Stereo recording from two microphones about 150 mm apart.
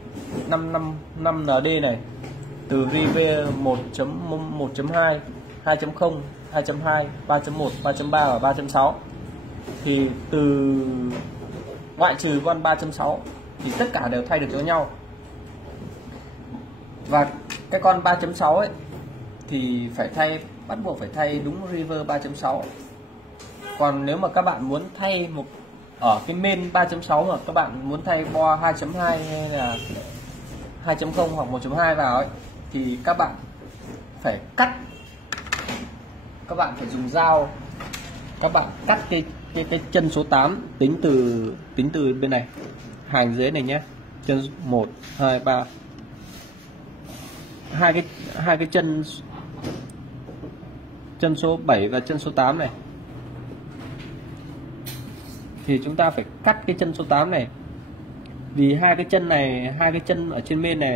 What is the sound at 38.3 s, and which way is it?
Speech, 45° right (ahead or behind).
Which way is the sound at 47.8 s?
45° right (ahead or behind).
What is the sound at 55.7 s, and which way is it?
Speech, 50° right (ahead or behind).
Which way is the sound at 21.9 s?
25° right (ahead or behind).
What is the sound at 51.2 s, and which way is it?
Speech, 40° right (ahead or behind).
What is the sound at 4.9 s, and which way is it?
A man's voice, 30° right (ahead or behind).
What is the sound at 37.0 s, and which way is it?
Speech, 40° right (ahead or behind).